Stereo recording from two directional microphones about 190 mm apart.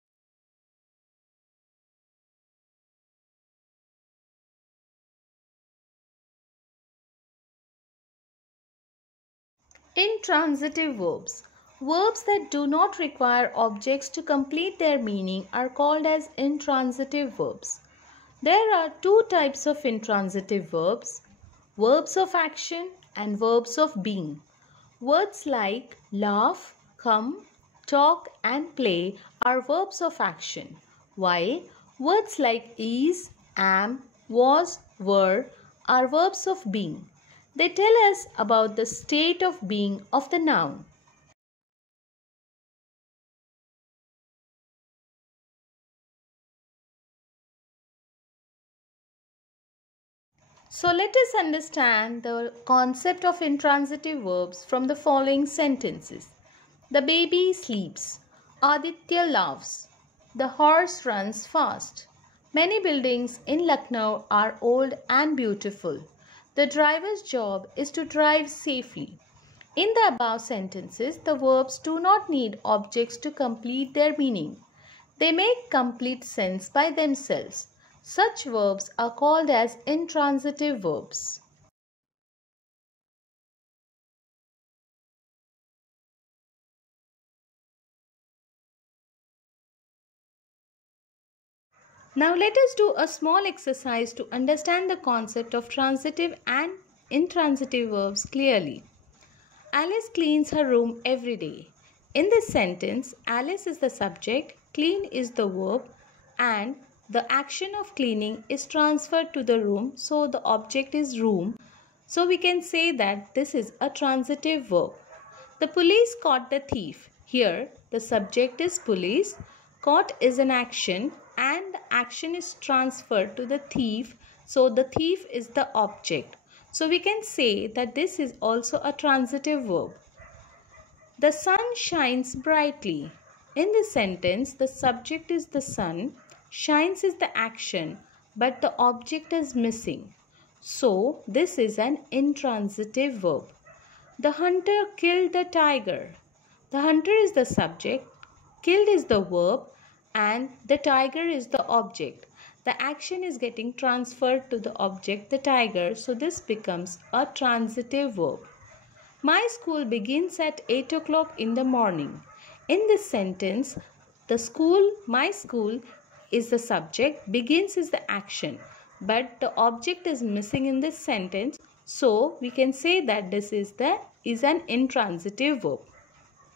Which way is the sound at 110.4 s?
40° left (ahead or behind).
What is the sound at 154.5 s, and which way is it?
A woman's voice, 40° left (ahead or behind).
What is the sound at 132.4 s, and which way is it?
A woman's voice, 45° left (ahead or behind).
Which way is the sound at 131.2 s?
45° left (ahead or behind).